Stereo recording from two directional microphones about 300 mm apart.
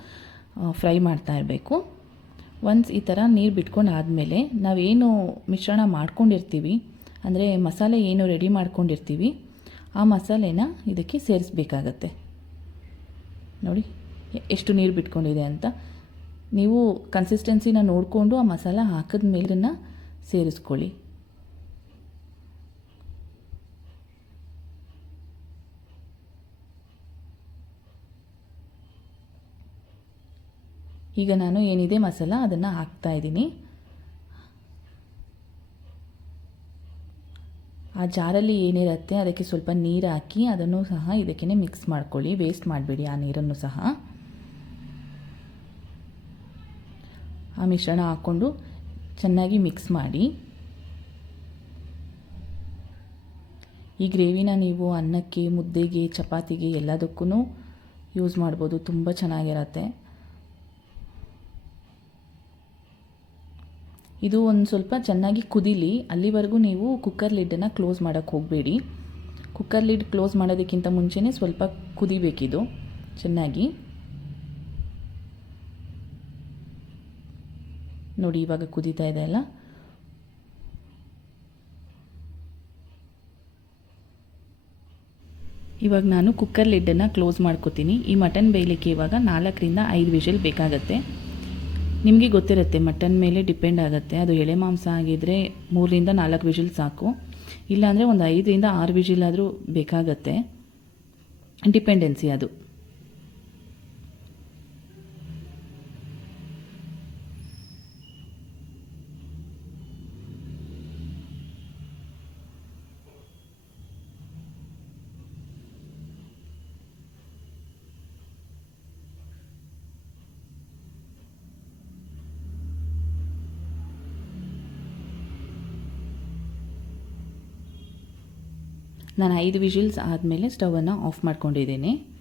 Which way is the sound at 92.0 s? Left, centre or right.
Centre.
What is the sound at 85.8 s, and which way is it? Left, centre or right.
A woman's voice, left.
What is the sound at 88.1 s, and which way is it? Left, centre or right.
Speech, left.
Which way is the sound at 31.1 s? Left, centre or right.
Centre.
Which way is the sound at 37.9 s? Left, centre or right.
Centre.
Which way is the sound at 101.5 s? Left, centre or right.
Centre.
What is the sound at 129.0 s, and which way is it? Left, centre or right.
A woman's voice, centre.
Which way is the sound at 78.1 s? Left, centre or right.
Centre.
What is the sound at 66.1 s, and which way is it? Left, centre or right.
A woman's voice, centre.